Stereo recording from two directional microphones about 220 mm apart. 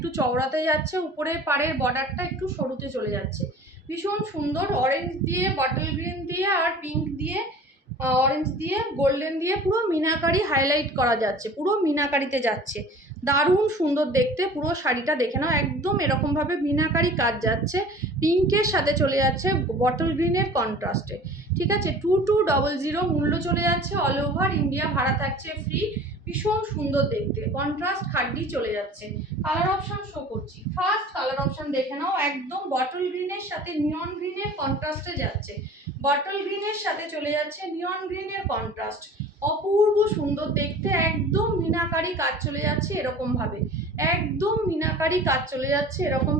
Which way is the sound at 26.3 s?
5° right (ahead or behind).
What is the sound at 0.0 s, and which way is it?
A woman's voice, 15° right (ahead or behind).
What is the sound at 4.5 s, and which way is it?
A woman's voice, 15° right (ahead or behind).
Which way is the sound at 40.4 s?
15° right (ahead or behind).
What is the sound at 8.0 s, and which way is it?
A woman's voice, 10° right (ahead or behind).